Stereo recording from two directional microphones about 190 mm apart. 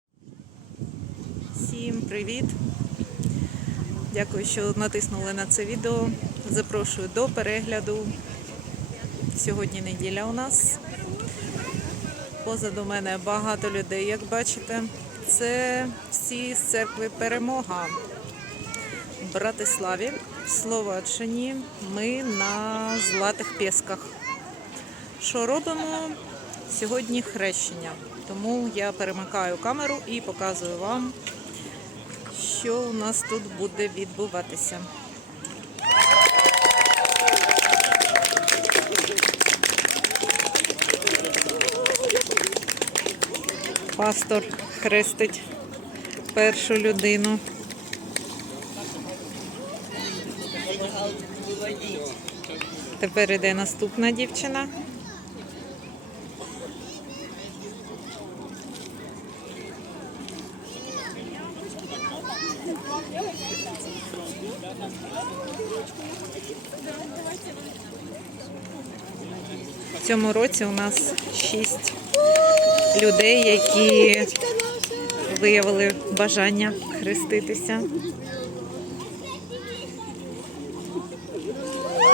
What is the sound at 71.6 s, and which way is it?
Speech, 50° left (ahead or behind).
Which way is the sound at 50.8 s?
65° left (ahead or behind).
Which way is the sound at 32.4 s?
Centre (ahead or behind).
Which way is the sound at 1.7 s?
Centre (ahead or behind).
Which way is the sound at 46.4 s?
Centre (ahead or behind).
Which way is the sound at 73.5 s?
35° left (ahead or behind).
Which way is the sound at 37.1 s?
50° left (ahead or behind).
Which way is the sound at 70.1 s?
Centre (ahead or behind).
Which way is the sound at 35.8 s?
60° left (ahead or behind).